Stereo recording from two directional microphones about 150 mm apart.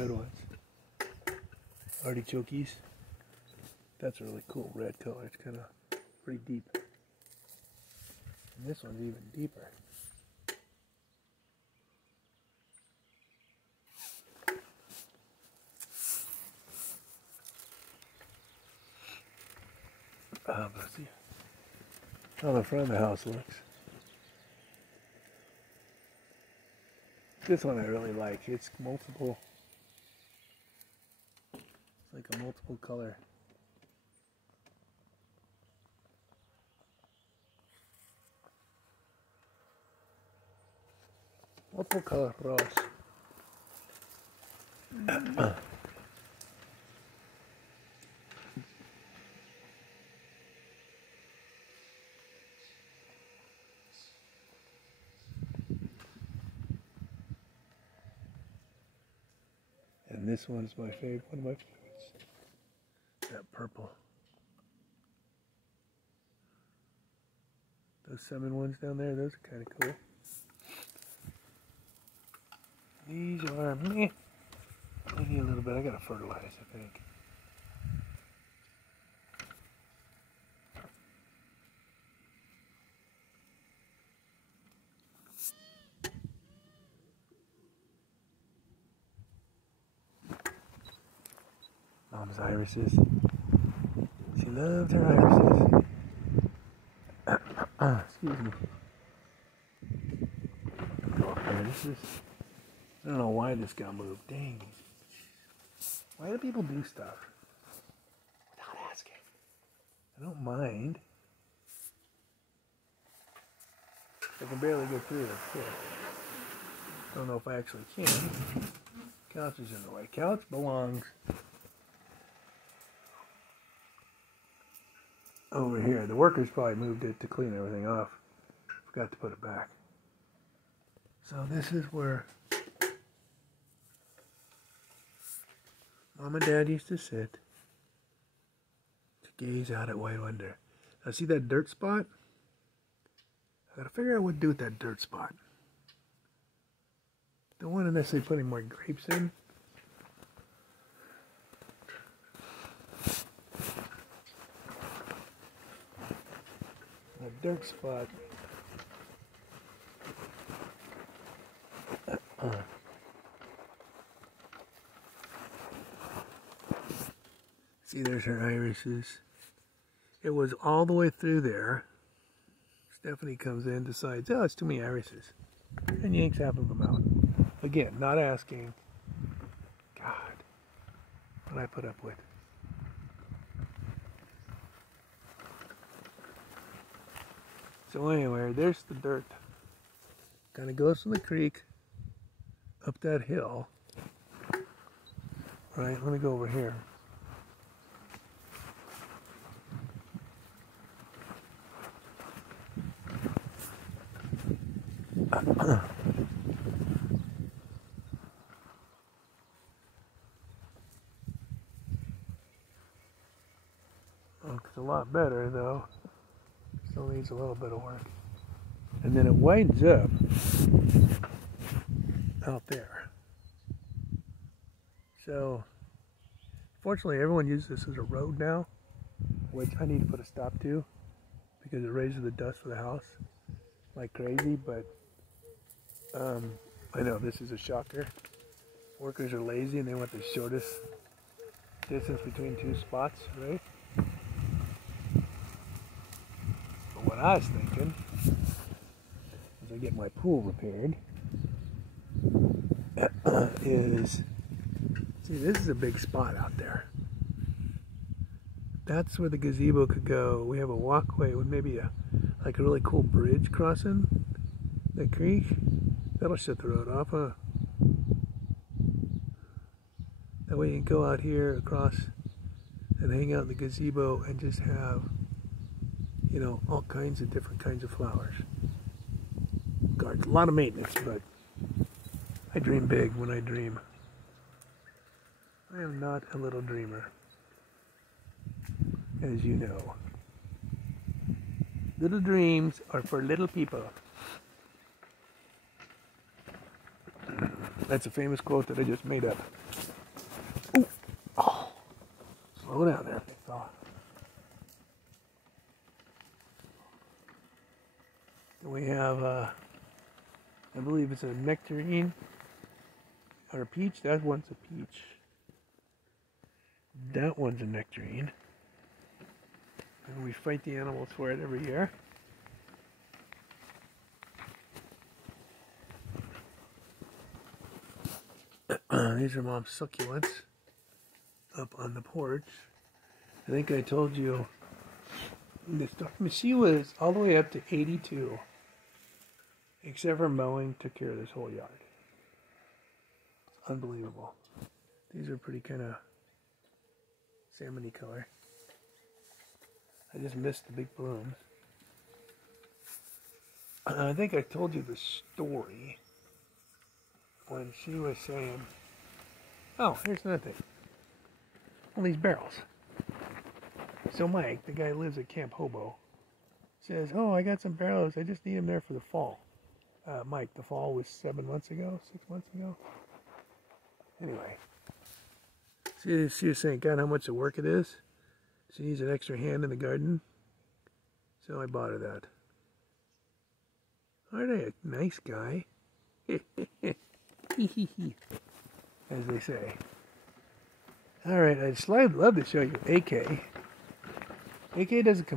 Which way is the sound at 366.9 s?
55° right (ahead or behind).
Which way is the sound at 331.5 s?
15° left (ahead or behind).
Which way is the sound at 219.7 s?
40° right (ahead or behind).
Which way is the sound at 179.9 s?
50° right (ahead or behind).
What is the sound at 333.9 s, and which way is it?
Speech, 10° right (ahead or behind).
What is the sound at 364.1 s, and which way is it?
Speech, 65° right (ahead or behind).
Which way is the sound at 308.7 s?
40° right (ahead or behind).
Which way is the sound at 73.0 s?
10° left (ahead or behind).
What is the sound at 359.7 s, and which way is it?
Speech, 10° left (ahead or behind).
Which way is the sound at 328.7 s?
5° left (ahead or behind).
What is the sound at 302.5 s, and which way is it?
Speech, centre (ahead or behind).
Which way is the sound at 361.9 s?
65° right (ahead or behind).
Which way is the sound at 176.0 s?
15° left (ahead or behind).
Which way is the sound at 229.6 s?
5° left (ahead or behind).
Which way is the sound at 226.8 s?
20° left (ahead or behind).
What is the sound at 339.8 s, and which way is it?
Speech, 45° right (ahead or behind).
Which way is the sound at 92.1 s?
30° right (ahead or behind).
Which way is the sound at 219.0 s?
20° right (ahead or behind).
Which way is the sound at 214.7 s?
5° left (ahead or behind).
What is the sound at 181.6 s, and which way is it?
Speech, 60° right (ahead or behind).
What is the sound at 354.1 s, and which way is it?
Speech, centre (ahead or behind).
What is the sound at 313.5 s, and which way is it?
Speech, 45° right (ahead or behind).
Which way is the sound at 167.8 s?
20° left (ahead or behind).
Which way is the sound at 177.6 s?
55° right (ahead or behind).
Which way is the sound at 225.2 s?
10° left (ahead or behind).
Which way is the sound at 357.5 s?
Centre (ahead or behind).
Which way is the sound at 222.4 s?
Centre (ahead or behind).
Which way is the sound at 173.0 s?
15° left (ahead or behind).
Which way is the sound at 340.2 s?
35° right (ahead or behind).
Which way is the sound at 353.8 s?
10° right (ahead or behind).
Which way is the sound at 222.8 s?
Centre (ahead or behind).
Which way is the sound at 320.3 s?
60° right (ahead or behind).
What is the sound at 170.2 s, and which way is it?
Speech, 10° left (ahead or behind).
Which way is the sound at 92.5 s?
45° right (ahead or behind).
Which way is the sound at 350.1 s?
Centre (ahead or behind).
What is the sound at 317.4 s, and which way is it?
Speech, 70° right (ahead or behind).